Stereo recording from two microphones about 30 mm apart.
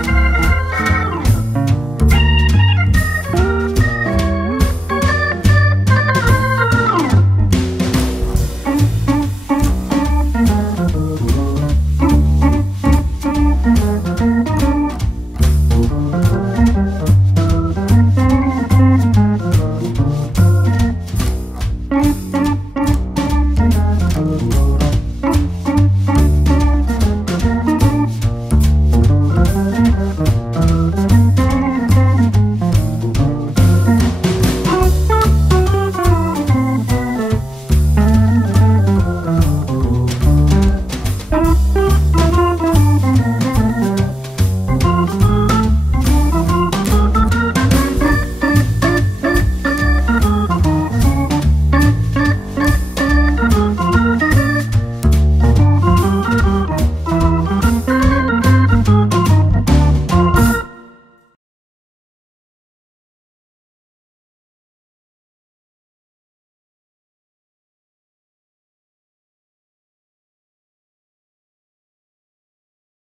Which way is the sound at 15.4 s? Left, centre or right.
Centre.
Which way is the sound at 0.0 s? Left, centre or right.
Centre.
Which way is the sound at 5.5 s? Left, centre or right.
Centre.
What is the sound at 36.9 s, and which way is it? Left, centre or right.
Music, centre.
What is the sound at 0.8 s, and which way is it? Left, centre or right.
Music, centre.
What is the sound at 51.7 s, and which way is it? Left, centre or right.
Organ, centre.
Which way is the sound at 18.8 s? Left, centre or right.
Centre.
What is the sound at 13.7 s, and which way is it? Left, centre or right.
Organ, centre.